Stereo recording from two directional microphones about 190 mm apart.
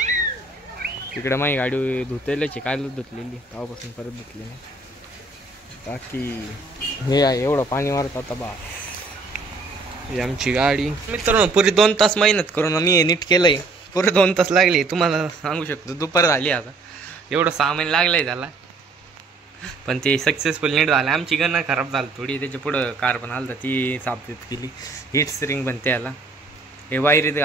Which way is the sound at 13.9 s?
10° left (ahead or behind).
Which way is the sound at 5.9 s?
10° left (ahead or behind).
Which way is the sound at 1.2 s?
10° left (ahead or behind).